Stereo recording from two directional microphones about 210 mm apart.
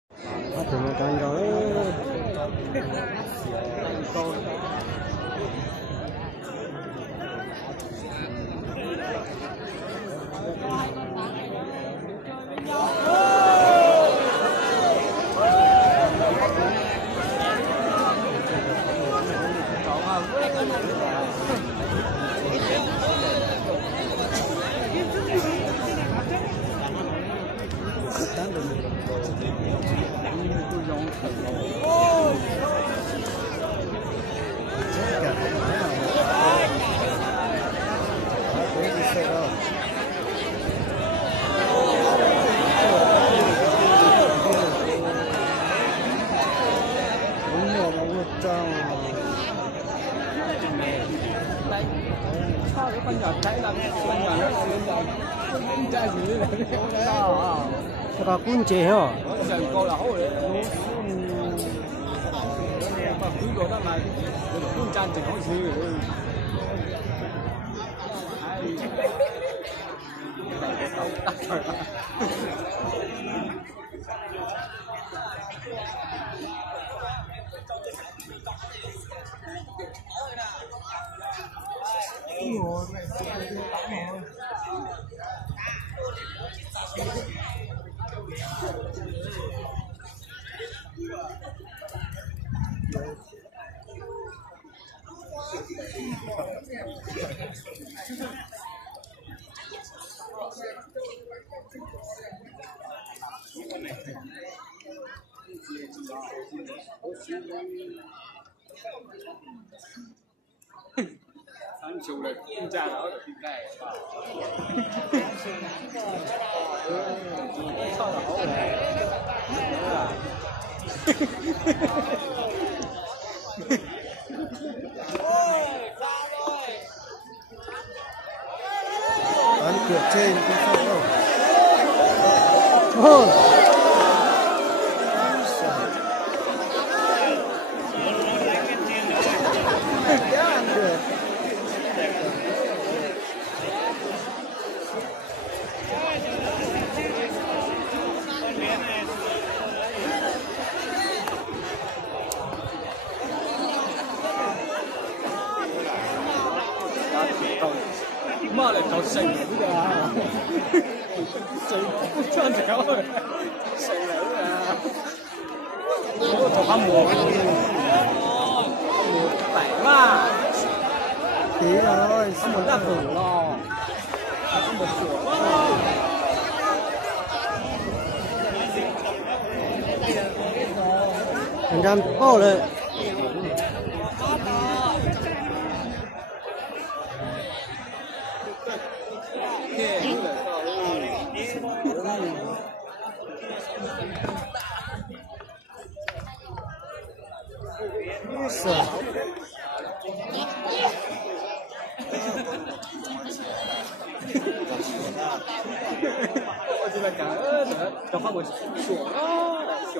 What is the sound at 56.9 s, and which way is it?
Speech, 50° left (ahead or behind).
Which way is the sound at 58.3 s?
Centre (ahead or behind).